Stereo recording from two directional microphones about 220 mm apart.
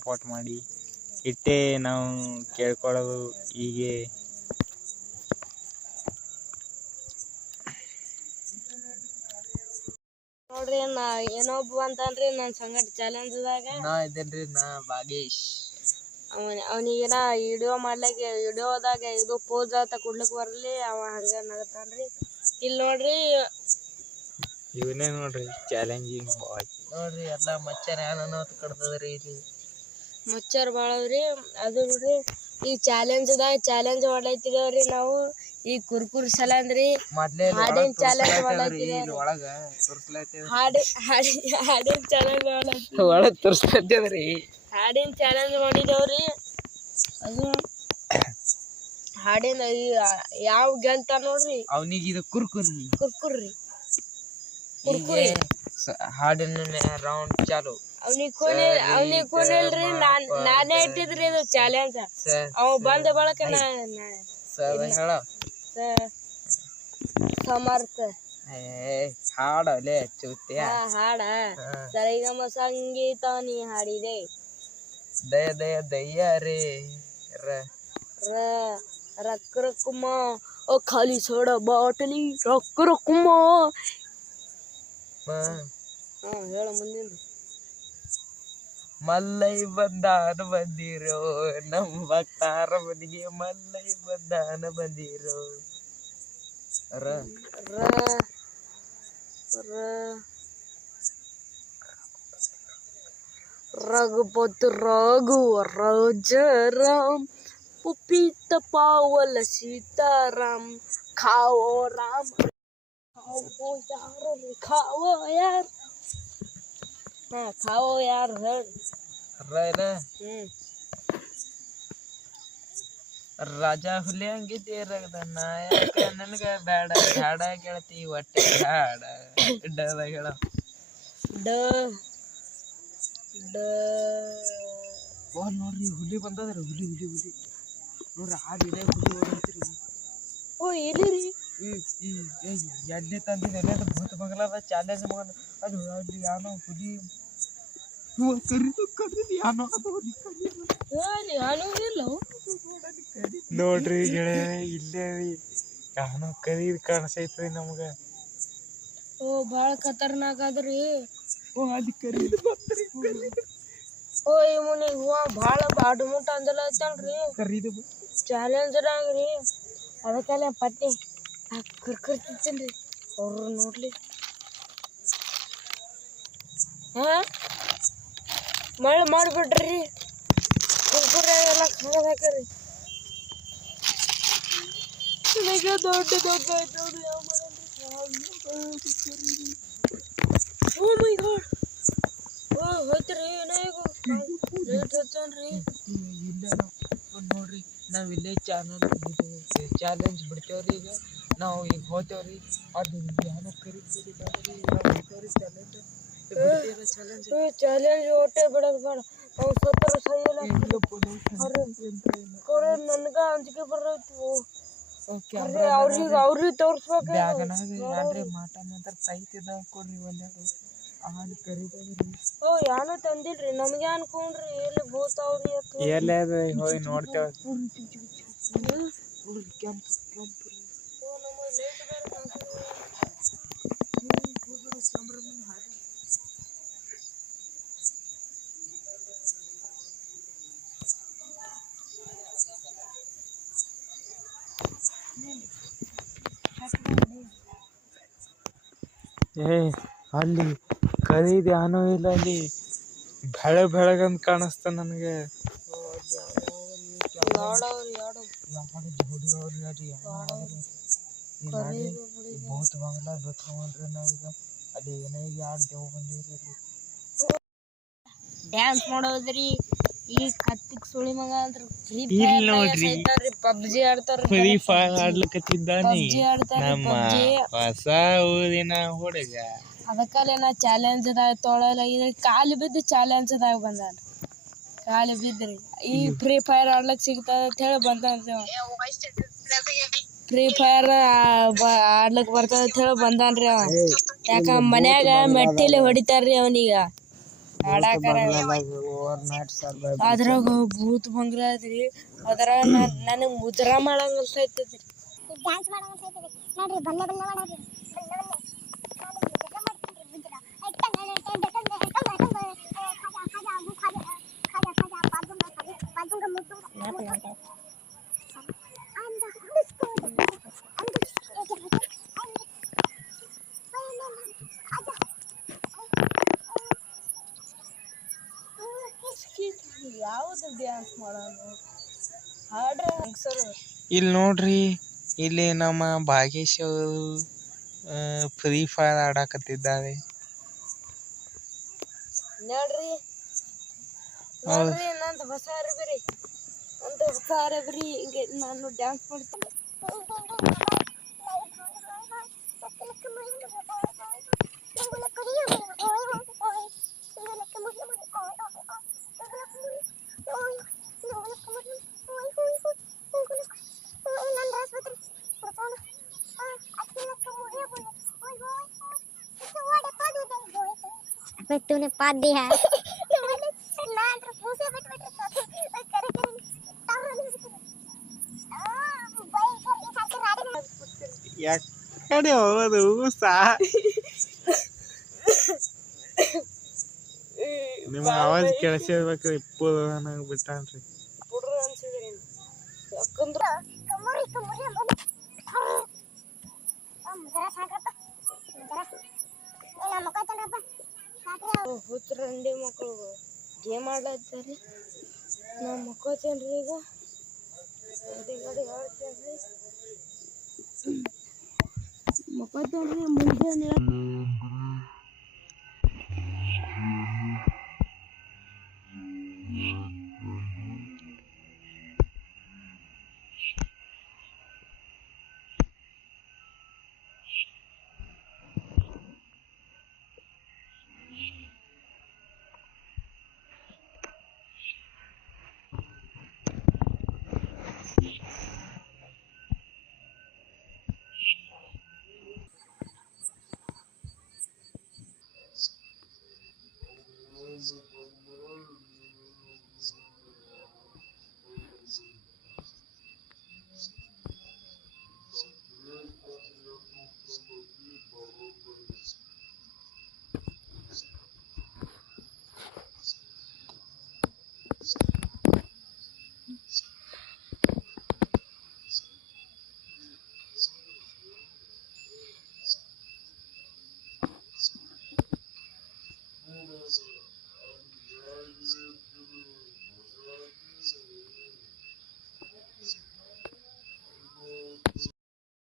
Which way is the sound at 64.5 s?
5° right (ahead or behind).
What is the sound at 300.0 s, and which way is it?
Speech, 30° right (ahead or behind).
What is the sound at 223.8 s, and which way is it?
Cricket, centre (ahead or behind).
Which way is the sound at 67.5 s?
20° right (ahead or behind).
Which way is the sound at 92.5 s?
15° right (ahead or behind).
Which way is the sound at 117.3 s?
30° right (ahead or behind).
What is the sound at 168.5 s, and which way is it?
Speech, 10° right (ahead or behind).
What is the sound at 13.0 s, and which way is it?
Speech, 45° right (ahead or behind).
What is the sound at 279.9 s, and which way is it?
Speech, 25° right (ahead or behind).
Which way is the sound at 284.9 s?
20° right (ahead or behind).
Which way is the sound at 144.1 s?
Centre (ahead or behind).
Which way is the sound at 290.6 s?
35° right (ahead or behind).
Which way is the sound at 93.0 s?
20° right (ahead or behind).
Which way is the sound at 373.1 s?
10° right (ahead or behind).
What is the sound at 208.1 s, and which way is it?
Speech, 35° right (ahead or behind).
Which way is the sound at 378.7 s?
5° right (ahead or behind).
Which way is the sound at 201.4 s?
20° right (ahead or behind).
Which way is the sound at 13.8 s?
5° right (ahead or behind).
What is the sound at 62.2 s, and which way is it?
Speech, 5° right (ahead or behind).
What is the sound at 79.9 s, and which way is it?
Speech, 15° right (ahead or behind).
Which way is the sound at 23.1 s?
30° right (ahead or behind).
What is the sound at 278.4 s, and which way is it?
Speech, 35° left (ahead or behind).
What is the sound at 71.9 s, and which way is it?
Speech, 55° right (ahead or behind).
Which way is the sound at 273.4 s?
55° right (ahead or behind).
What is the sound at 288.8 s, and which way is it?
Speech, centre (ahead or behind).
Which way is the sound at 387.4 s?
15° right (ahead or behind).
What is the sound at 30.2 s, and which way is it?
Speech, 50° right (ahead or behind).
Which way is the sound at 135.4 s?
15° left (ahead or behind).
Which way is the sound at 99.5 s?
5° right (ahead or behind).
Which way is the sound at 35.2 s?
40° right (ahead or behind).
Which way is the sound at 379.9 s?
Centre (ahead or behind).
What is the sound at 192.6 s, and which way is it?
Speech, 55° right (ahead or behind).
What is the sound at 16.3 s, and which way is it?
Speech, 45° right (ahead or behind).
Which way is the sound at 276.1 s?
25° right (ahead or behind).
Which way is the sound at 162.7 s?
50° right (ahead or behind).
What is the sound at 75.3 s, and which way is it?
Speech, 10° right (ahead or behind).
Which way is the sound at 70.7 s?
40° right (ahead or behind).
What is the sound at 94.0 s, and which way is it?
Speech, 5° right (ahead or behind).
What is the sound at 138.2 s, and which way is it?
Speech, 35° left (ahead or behind).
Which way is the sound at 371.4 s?
Centre (ahead or behind).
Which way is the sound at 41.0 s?
30° right (ahead or behind).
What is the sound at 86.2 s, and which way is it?
Speech, 30° right (ahead or behind).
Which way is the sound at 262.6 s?
15° right (ahead or behind).